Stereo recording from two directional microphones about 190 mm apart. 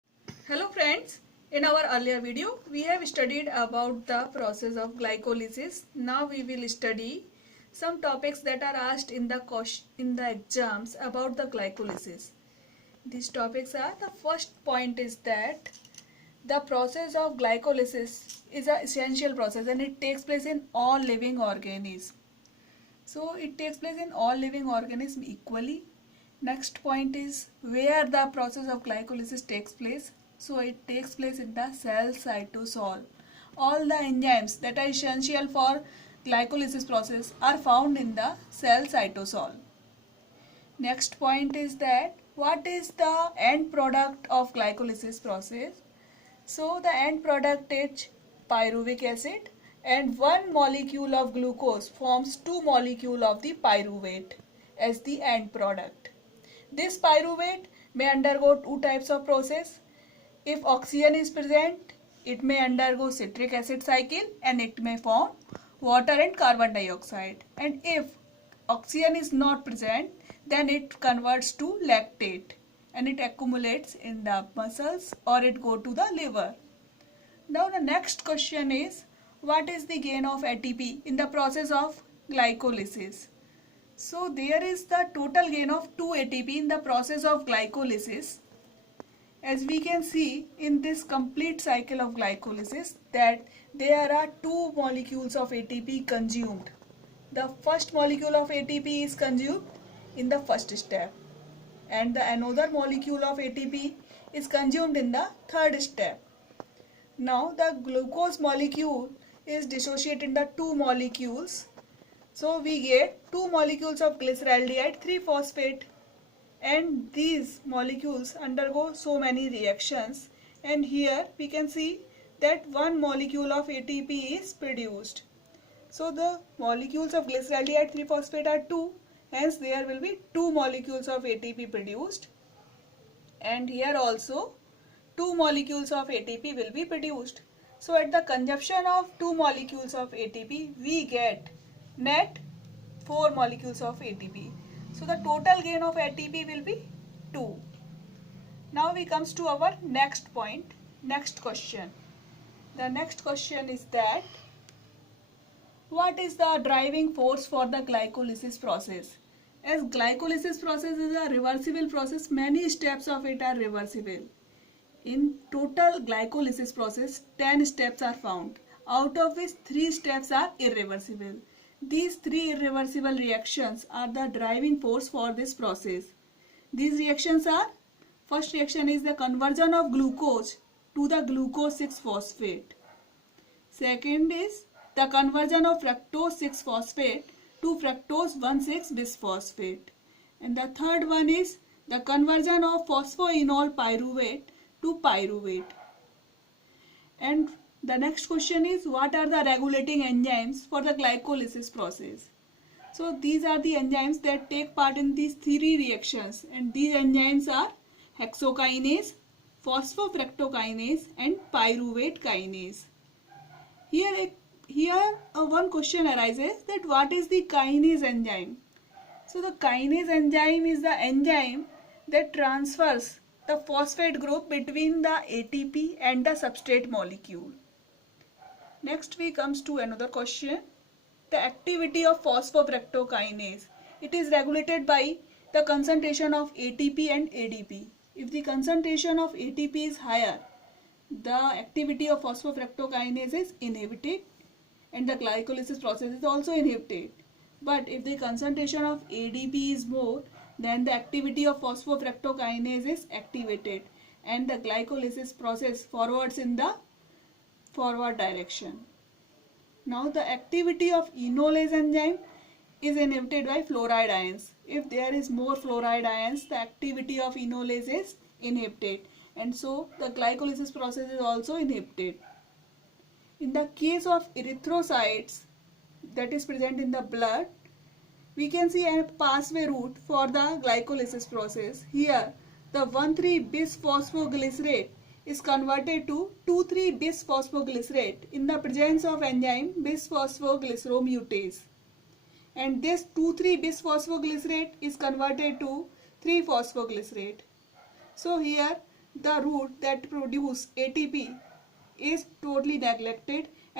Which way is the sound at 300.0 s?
15° left (ahead or behind).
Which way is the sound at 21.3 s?
50° left (ahead or behind).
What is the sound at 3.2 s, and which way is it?
Speech, 50° left (ahead or behind).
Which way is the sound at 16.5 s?
50° left (ahead or behind).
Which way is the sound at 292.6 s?
15° left (ahead or behind).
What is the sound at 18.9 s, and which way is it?
Speech, 50° left (ahead or behind).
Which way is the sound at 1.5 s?
50° left (ahead or behind).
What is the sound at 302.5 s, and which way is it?
A woman's voice, 15° left (ahead or behind).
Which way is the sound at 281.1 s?
20° left (ahead or behind).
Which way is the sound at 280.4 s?
20° left (ahead or behind).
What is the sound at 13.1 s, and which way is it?
Speech, 50° left (ahead or behind).